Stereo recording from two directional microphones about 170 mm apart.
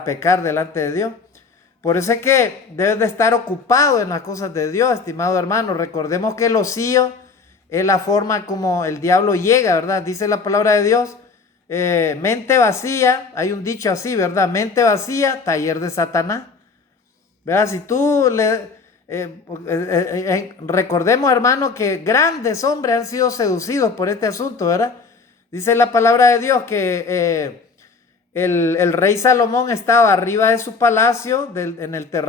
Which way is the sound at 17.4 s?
15° left (ahead or behind).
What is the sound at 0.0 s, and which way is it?
Speech, 15° left (ahead or behind).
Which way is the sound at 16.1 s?
15° left (ahead or behind).